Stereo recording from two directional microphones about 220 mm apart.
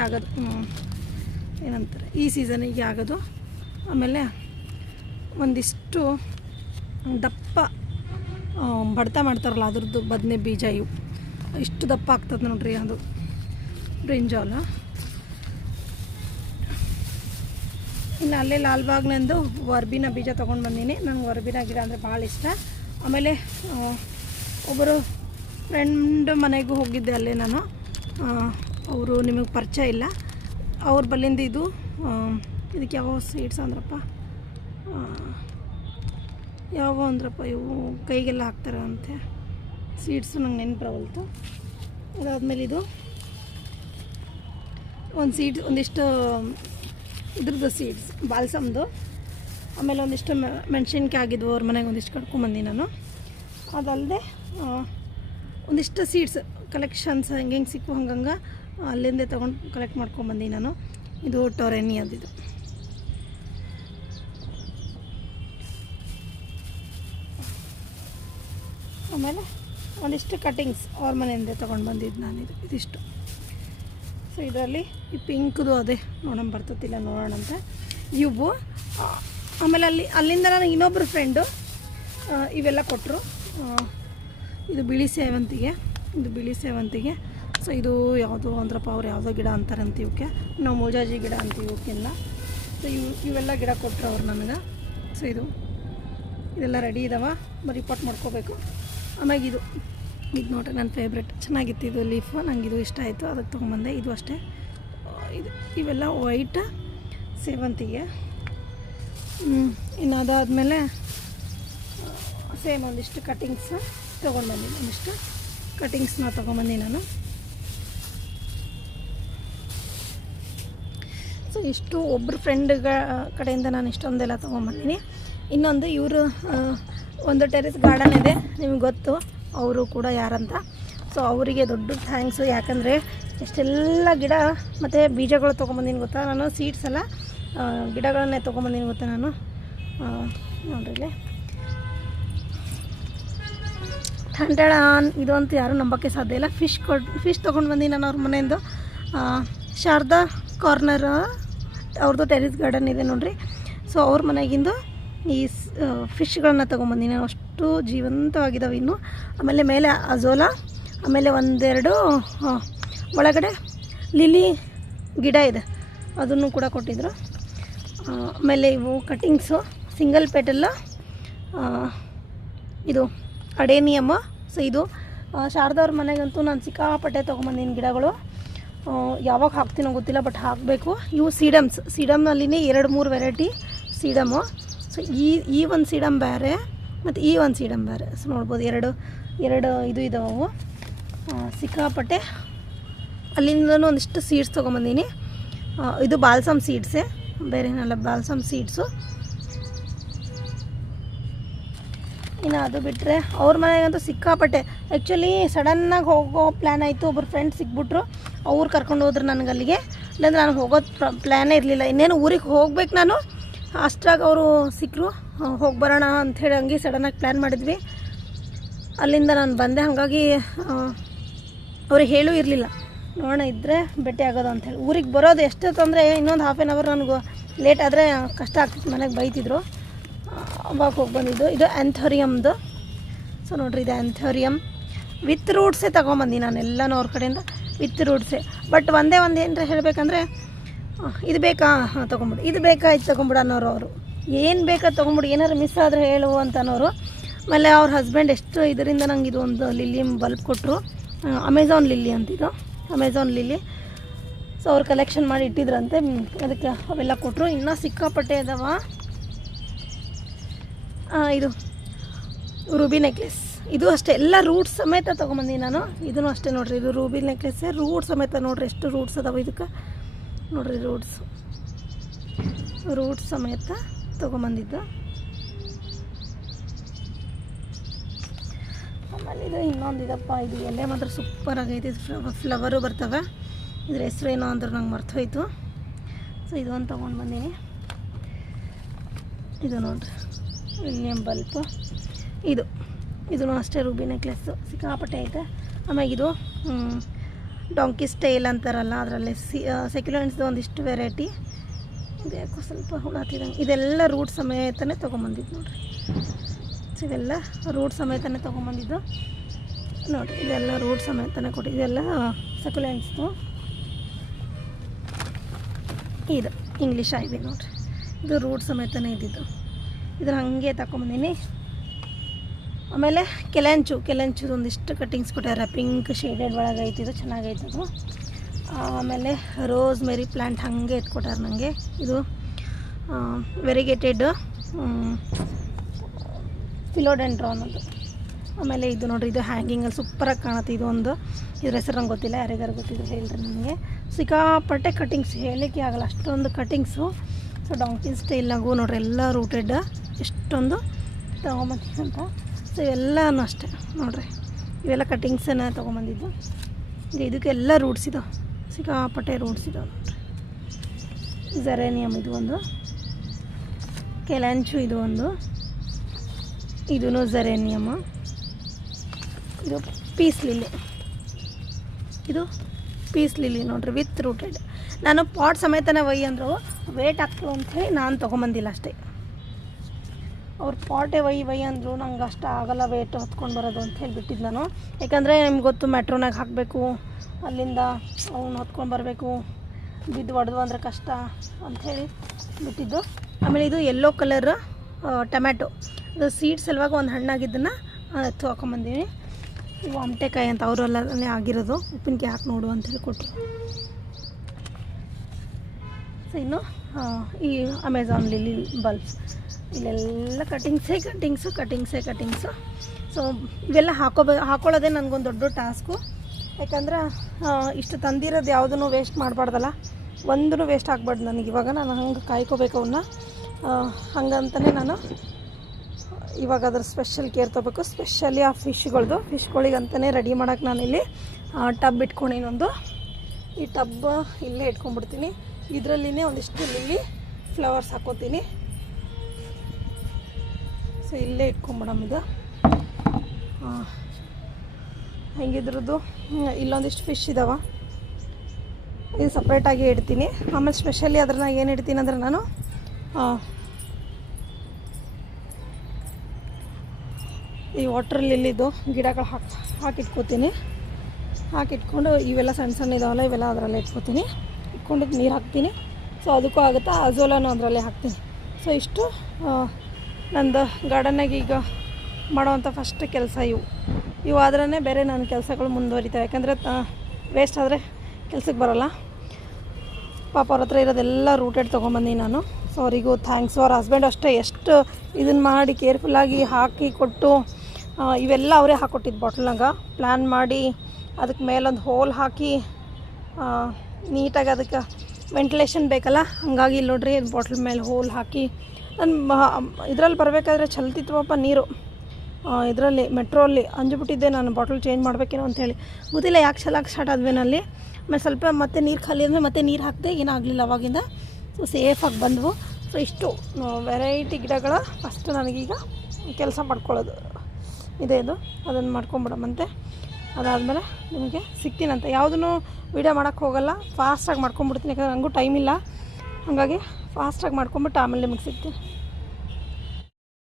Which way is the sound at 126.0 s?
40° left (ahead or behind).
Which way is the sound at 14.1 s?
50° left (ahead or behind).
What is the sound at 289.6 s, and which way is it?
Speech, centre (ahead or behind).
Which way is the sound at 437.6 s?
30° right (ahead or behind).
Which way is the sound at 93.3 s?
45° left (ahead or behind).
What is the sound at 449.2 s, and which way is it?
Speech, 20° right (ahead or behind).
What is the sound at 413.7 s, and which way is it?
Speech, 10° right (ahead or behind).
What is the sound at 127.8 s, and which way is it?
Speech, 5° left (ahead or behind).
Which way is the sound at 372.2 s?
Centre (ahead or behind).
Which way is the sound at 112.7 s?
45° left (ahead or behind).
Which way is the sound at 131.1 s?
5° left (ahead or behind).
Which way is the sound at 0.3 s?
45° left (ahead or behind).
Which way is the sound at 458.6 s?
20° left (ahead or behind).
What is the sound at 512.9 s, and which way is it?
Speech, 10° left (ahead or behind).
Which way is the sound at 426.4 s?
15° right (ahead or behind).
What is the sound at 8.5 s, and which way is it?
Speech, 30° left (ahead or behind).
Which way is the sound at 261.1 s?
Centre (ahead or behind).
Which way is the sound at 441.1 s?
30° right (ahead or behind).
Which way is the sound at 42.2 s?
35° left (ahead or behind).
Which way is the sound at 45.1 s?
40° left (ahead or behind).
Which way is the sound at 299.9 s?
5° right (ahead or behind).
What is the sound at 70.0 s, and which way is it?
A woman's voice, 30° left (ahead or behind).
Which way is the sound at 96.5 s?
45° left (ahead or behind).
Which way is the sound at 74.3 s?
40° left (ahead or behind).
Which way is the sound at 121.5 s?
15° left (ahead or behind).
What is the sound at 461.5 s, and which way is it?
A woman's voice, 15° left (ahead or behind).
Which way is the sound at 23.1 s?
40° left (ahead or behind).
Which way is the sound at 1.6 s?
45° left (ahead or behind).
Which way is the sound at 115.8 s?
45° left (ahead or behind).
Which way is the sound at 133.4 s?
10° right (ahead or behind).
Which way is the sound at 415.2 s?
10° right (ahead or behind).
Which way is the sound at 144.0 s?
Centre (ahead or behind).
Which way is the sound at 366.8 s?
Centre (ahead or behind).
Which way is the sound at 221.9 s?
Centre (ahead or behind).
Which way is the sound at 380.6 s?
5° right (ahead or behind).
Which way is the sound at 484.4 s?
5° right (ahead or behind).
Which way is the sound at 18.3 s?
40° left (ahead or behind).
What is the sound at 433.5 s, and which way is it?
Speech, 20° right (ahead or behind).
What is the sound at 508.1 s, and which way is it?
Speech, 5° left (ahead or behind).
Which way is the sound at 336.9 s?
10° right (ahead or behind).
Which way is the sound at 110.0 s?
25° left (ahead or behind).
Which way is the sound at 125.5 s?
25° left (ahead or behind).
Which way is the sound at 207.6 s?
5° right (ahead or behind).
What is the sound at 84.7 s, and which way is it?
A woman's voice, 45° left (ahead or behind).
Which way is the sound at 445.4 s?
10° right (ahead or behind).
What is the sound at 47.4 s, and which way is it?
Speech, 40° left (ahead or behind).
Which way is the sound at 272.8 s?
5° right (ahead or behind).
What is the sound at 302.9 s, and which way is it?
Speech, 5° right (ahead or behind).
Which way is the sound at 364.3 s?
5° right (ahead or behind).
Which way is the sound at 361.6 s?
5° right (ahead or behind).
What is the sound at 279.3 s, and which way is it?
Speech, 15° right (ahead or behind).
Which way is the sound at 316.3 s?
5° right (ahead or behind).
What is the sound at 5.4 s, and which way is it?
Speech, 45° left (ahead or behind).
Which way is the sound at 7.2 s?
40° left (ahead or behind).